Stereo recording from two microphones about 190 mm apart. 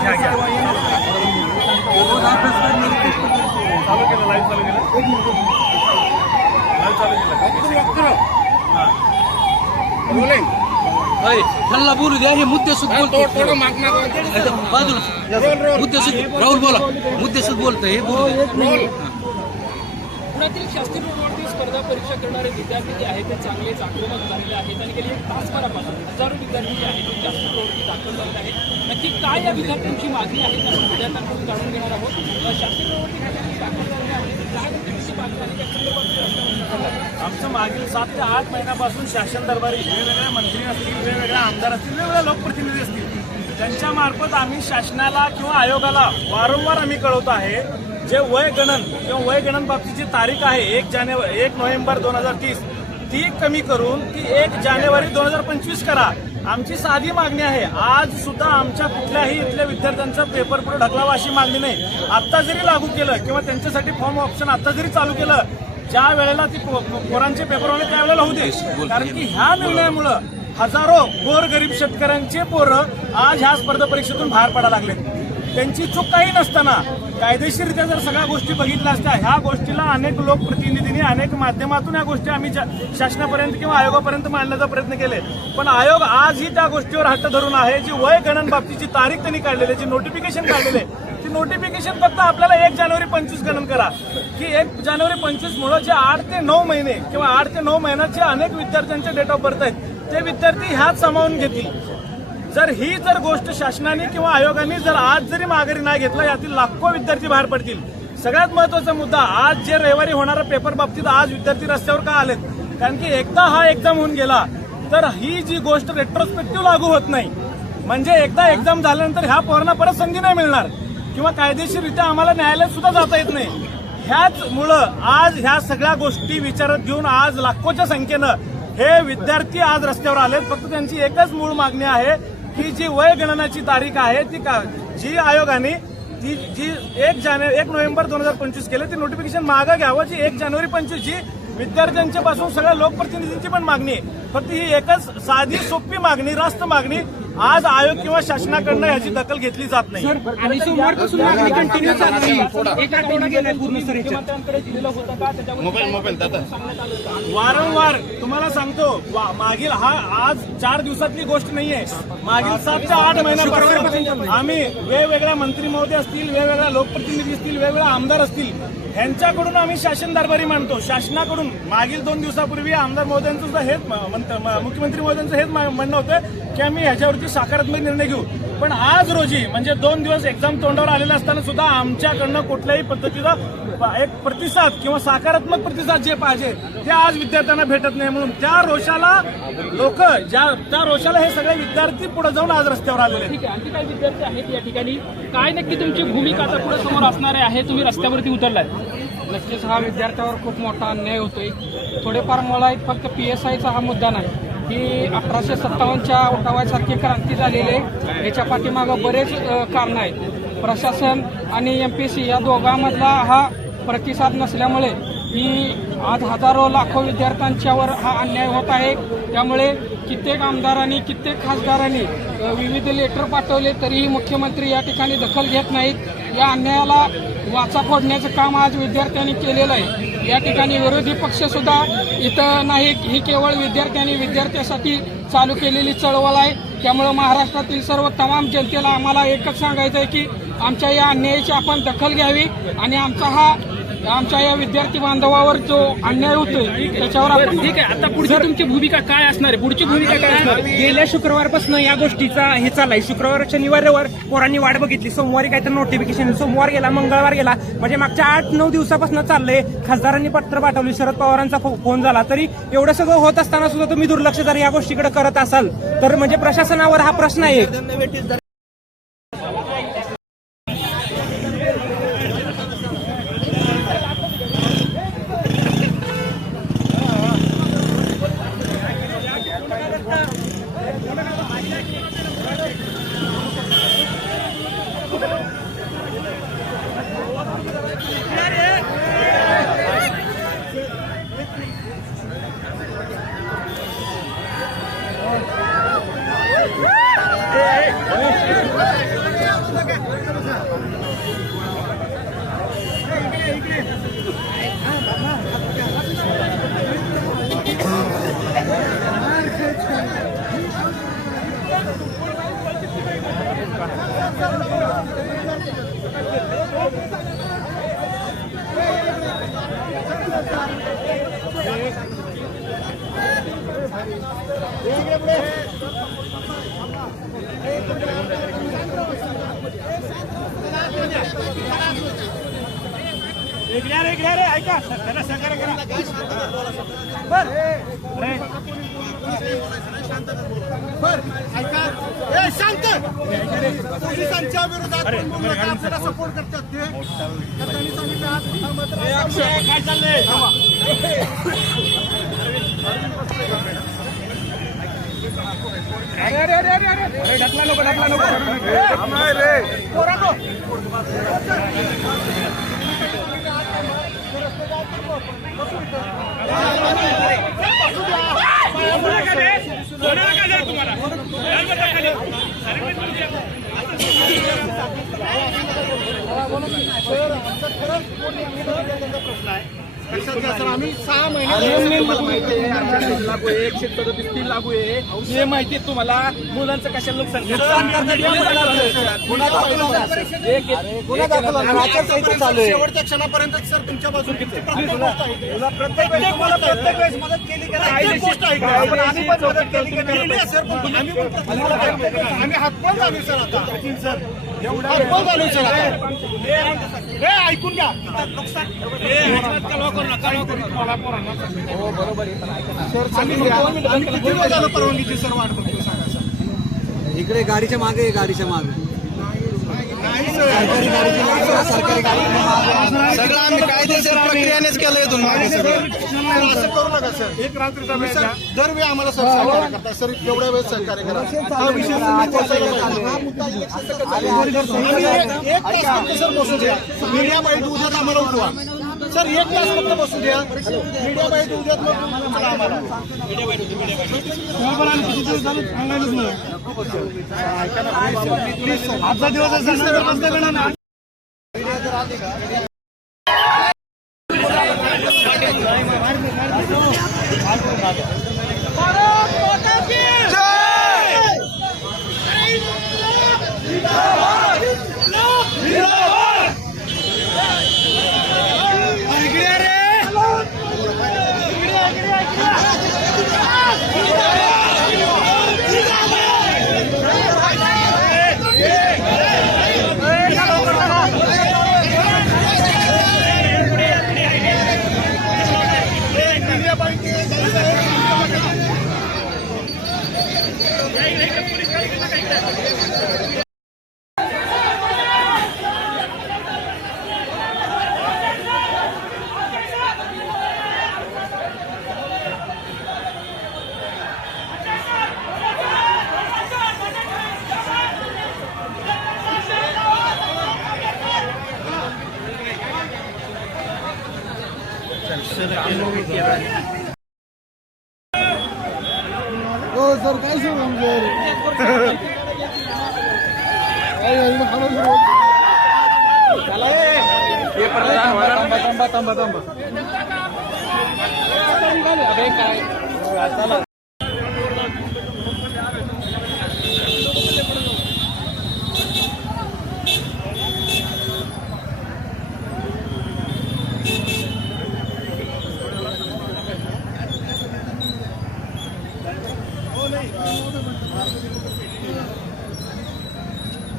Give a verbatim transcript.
त्यांना बोलू द्या. हे मुद्देसूद बोलतो बाजूला. मुद्देसूद राहुल बोला. मुद्देसूद बोलतो हे बोलू द्या. पुण्यातील शास्त्री रोडवरती स्पर्धा परीक्षा करणारे विद्यार्थी जे आहेत ते चांगलेच आक्रमक झालेले आहेत आणि गेली एक तासभरापासून हजारो विद्यार्थी जे आहेत ते शास्त्री रोडवरती दाखल झाले आहेत. नक्की काय या विद्यार्थ्यांची मागणी आहे त्याला विद्यार्थ्यांकडून जाणून घेणार आहोत. शास्त्री रोडवरती दाखल झालेले आहेत दहा घंटेची मागणी झाली त्या संदर्भात आमचं मागील सात ते आठ महिन्यापासून शासन दरबारी वेगवेगळ्या मंत्री असतील, वेगवेगळ्या आमदार असतील, वेगवेगळ्या लोकप्रतिनिधी असतील त्यांच्या मार्फत आम्ही शासनाला किंवा आयोगाला वारंवार आम्ही कळवतो आहे. जे वय गणन किंवा वय गणन बाबतीची तारीख आहे एक जानेवारी एक नोव्हेंबर दोन हजार तीस ती कमी करून ती एक जानेवारी दोन हजार पंचवीस करा. आमची साधी मागणी आहे. आज सुद्धा आमच्या कुठल्याही इथल्या विद्यार्थ्यांचा पेपर पुढे ढकलावा अशी मागणी नाही. आत्ता जरी लागू केलं किंवा त्यांच्यासाठी फॉर्म ऑप्शन आत्ता जरी चालू केलं ज्या वेळेला ती पोरांचे पेपर होणे त्यावेळेला होऊ दे. कारण की ह्या निर्णयामुळं हजारो गोरगरीब शेतकऱ्यांचे पोरं आज ह्या स्पर्धा परीक्षेतून बाहेर पडायला लागले. त्यांची चूक काही नसताना कायदेशीररित्या जर सगळ्या गोष्टी बघितल्या असत्या ह्या गोष्टीला अनेक लोकप्रतिनिधींनी अनेक माध्यमातून या गोष्टी आम्ही शासनापर्यंत किंवा आयोगापर्यंत मांडण्याचा प्रयत्न केले. पण आयोग आजही त्या गोष्टीवर हट्ट धरून आहे. जी वय गणन बाबतीची तारीख त्यांनी काढलेली जी नोटिफिकेशन काढलेले ती नोटिफिकेशन फक्त आपल्याला एक जानेवारी पंचवीस गणन करा की एक जानेवारी पंचवीस मुळे जे आठ ते नऊ महिने किंवा आठ ते नऊ महिन्याचे अनेक विद्यार्थ्यांचे डेट ऑफ बर्थ आहेत ते विद्यार्थी ह्यात सामावून घेतील. जर ही जर गोष्ट शासनाने किंवा आयोगाने जर आज जरी माघारी नाही घेतला यातील लाखो विद्यार्थी बाहेर पडतील. सगळ्यात महत्वाचा मुद्दा आज जे रविवारी होणारा पेपर बाबतीत आज विद्यार्थी रस्त्यावर का आलेत कारण की एकदा हा एक्झाम होऊन गेला तर ही जी गोष्ट रेट्रोस्पेक्टिव्ह लागू होत नाही. म्हणजे एकदा एक्झाम झाल्यानंतर ह्या पोरांना परत संधी नाही मिळणार किंवा कायदेशीररित्या आम्हाला न्यायालयात सुद्धा जाता येत नाही. ह्याच मुळे आज ह्या सगळ्या गोष्टी विचारात घेऊन आज लाखोच्या संख्येनं हे विद्यार्थी आज रस्त्यावर आलेत. फक्त त्यांची एकच मूळ मागणी आहे की जी वय गणनाची तारीख आहे ती का जी आयोगाने ती जी एक जानेवारी एक नोव्हेंबर दोन हजार पंचवीस केली ती नोटिफिकेशन मागं घ्यावं. जी एक जानेवारी पंचवीस जी विद्यार्थ्यांच्या पासून सगळ्या लोकप्रतिनिधींची पण मागणी आहे. फक्त ही एकच साधी सोपी मागणी रास्त मागणी आज आयोग किंवा शासनाकडनं याची दखल घेतली जात नाही. आणि सोमवारपासून मागणी कंटिन्यू वारंवार तुम्हाला सांगतो मागील हा आज चार दिवसातली गोष्ट नाहीये. मागील सात ते आठ महिन्यापासून आम्ही वेगवेगळ्या मंत्री महोदय असतील, वेगवेगळ्या लोकप्रतिनिधी असतील, वेगवेगळ्या आमदार असतील ह्यांच्याकडून आम्ही शासन दरबारी मांडतो. शासनाकडून मागील दोन दिवसापूर्वी आमदार महोदयांचं सुद्धा हेच मुख्यमंत्री महोदयांचं हेच म्हणणं होतं की आम्ही ह्याच्यावरती सकारात्मक निर्णय घेऊ. पण आज रोजी म्हणजे दोन दिवस एक्झाम तोंडावर आलेला असताना सुद्धा आमच्याकडनं कुठल्याही पद्धतीचा एक प्रतिसाद किंवा सकारात्मक प्रतिसाद जे पाहिजे ते आज विद्यार्थ्यांना भेटत नाही. म्हणून त्या रोषाला लोक ज्या त्या रोषाला हे सगळे विद्यार्थी पुढे जाऊन आज रस्त्यावर आलेले. ठीक आहे. आणखी काही विद्यार्थी आहेत या ठिकाणी काय नक्की तुमची भूमिका आता पुढे समोर असणार आहे? तुम्ही रस्त्यावरती उतरलाय. नक्कीच हा विद्यार्थ्यावर खूप मोठा अन्याय होतोय. थोडेफार मला फक्त पी एस आयचा हा मुद्दा नाही की अठराशे सत्तावन्नच्या उठावासारखी क्रांती झालेली आहे. याच्या पाठीमागं बरेच कारण आहेत. प्रशासन आणि एम पी सी या दोघांमधला हा प्रतिसाद नसल्यामुळे ही आज हजारो लाखो विद्यार्थ्यांच्यावर हा अन्याय होत आहे. त्यामुळे कित्येक आमदारांनी कित्येक खासदारांनी विविध लेटर पाठवले तरीही मुख्यमंत्री या ठिकाणी दखल घेत नाहीत. या अन्यायाला वाचा फोडण्याचं काम आज विद्यार्थ्यांनी केलेलं आहे. या ठिकाणी विरोधी पक्ष सुद्धा इथं नाही. ही केवळ विद्यार्थ्यांनी विद्यार्थ्यासाठी चालू केलेली चळवळ आहे. त्यामुळं महाराष्ट्रातील सर्व तमाम जनतेला आम्हाला एकच सांगायचं आहे की आमच्या या अन्यायाची आपण दखल घ्यावी आणि आमचा हा आमच्या या विद्यार्थी बांधवावर जो अन्याय होतोय त्याच्यावर आपण ठीक आहे. आता पुढची तुमची भूमिका काय असणार आहे? पुढची भूमिका काय असणार? गेल्या शुक्रवारपासून या गोष्टीचा हे चाललाय. शुक्रवार शनिवार रविवार पोरांनी वाट बघितली. सोमवारी काय तर नोटिफिकेशन सोमवार गेला मंगळवार गेला म्हणजे मागच्या आठ नऊ दिवसापासून चाललंय. खासदारांनी पत्र पाठवली, शरद पवारांचा फोन झाला, तरी एवढं सगळं होत असताना सुद्धा तुम्ही दुर्लक्ष जर या गोष्टीकडे करत असाल तर म्हणजे प्रशासनावर हा प्रश्न आहे. ऐका जरा सहकार्य करा बर बर ऐका ए शांत पोलिसांच्या विरोधात आपल्याला सपोर्ट करतात ते त्यांनी सांगितलं आज काय चाललंय अरे अरे अरे अरे ढकला नको ढकला नको रे पोरांनो आम्ही सहा महिने एकशे सदतीस तीन लागू आहे हे माहिती आहे तुम्हाला मुलांचं कशाला नुकसान शेवटच्या क्षणापर्यंत सर तुमच्या बाजून प्रत्येक प्रत्येक वेळेस मदत केली आम्ही हातपाय झालो सर आता सर हातपाय झालो सर हे ऐकून घ्या नुकसान हो बरोबर परवानगीची सर वाट बघतो सांगा सर इकडे गाडीच्या मागे गाडीच्या मागे सरकारी गाडी सरकारी गाडी सगळं आम्ही कायदेशीर प्रक्रियानेच केलं इथून मागे सगळं असं करू नका सर एक रात्रीचा वेळ दरवेळी आम्हाला सर सहकार्य करता सर एवढ्या वेळेस सहकार्य करा हा विषय हा मुद्दा एक तास सर बसू द्या मीडिया बाईट उद्याच आम्हाला उठवा सर एक तास फक्त बसू द्या मीडिया बाईट उद्याच मग आम्हाला मीडिया बाईट आजचा दिवस असा Oh, sir, काय सांगू सर थांबा थांबा थांबा अबे काय चला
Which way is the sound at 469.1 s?
55° left (ahead or behind).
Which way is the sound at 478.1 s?
50° left (ahead or behind).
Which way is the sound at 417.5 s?
10° right (ahead or behind).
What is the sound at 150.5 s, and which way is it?
A man's voice, 55° right (ahead or behind).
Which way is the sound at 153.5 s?
45° right (ahead or behind).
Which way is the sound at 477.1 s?
75° left (ahead or behind).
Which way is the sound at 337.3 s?
10° right (ahead or behind).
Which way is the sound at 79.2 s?
5° right (ahead or behind).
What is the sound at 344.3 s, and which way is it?
Speech, 15° left (ahead or behind).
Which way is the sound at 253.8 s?
Centre (ahead or behind).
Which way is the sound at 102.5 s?
Centre (ahead or behind).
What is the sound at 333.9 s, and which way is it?
Speech, 35° left (ahead or behind).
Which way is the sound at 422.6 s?
50° left (ahead or behind).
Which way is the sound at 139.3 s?
10° left (ahead or behind).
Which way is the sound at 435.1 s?
40° left (ahead or behind).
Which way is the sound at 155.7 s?
50° left (ahead or behind).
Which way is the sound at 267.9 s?
25° left (ahead or behind).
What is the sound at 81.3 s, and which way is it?
Speech, 5° right (ahead or behind).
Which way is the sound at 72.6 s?
25° left (ahead or behind).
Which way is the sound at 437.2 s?
40° left (ahead or behind).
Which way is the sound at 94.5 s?
5° right (ahead or behind).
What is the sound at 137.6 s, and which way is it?
Speech, 15° left (ahead or behind).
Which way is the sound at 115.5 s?
Centre (ahead or behind).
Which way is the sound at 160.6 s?
10° left (ahead or behind).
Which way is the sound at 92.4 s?
5° left (ahead or behind).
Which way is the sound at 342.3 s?
40° left (ahead or behind).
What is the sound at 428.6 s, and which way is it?
A man's voice, 35° left (ahead or behind).